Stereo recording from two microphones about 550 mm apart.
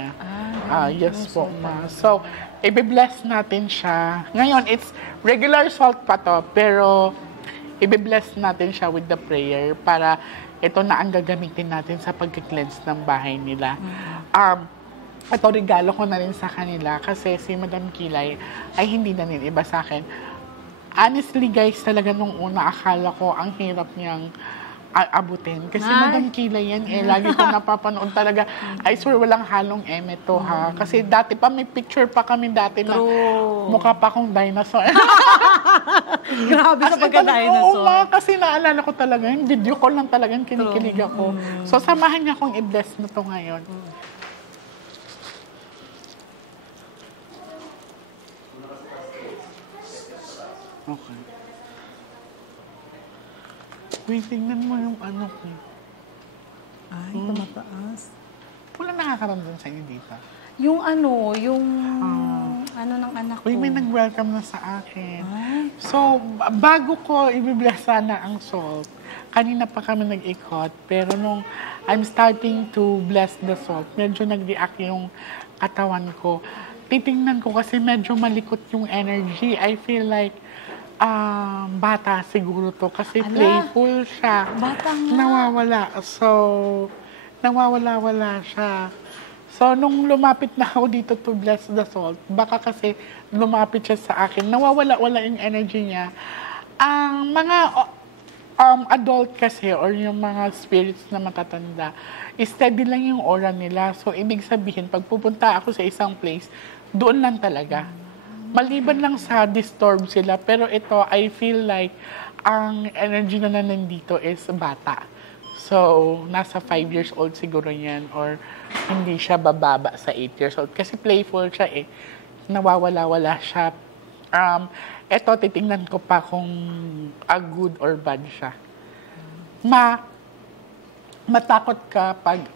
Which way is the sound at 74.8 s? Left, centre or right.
Right.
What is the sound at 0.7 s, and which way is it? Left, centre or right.
A woman's voice, right.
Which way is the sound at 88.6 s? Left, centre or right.
Right.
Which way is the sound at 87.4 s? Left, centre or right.
Right.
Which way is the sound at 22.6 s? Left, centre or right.
Right.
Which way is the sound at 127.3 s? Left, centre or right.
Right.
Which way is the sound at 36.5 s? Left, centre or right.
Left.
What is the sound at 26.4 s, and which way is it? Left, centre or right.
A woman's voice, right.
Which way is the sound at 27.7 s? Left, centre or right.
Right.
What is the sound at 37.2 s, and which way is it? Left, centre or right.
Speech, left.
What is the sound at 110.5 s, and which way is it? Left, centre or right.
Speech, right.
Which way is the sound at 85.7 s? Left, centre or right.
Right.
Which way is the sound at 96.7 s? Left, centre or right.
Right.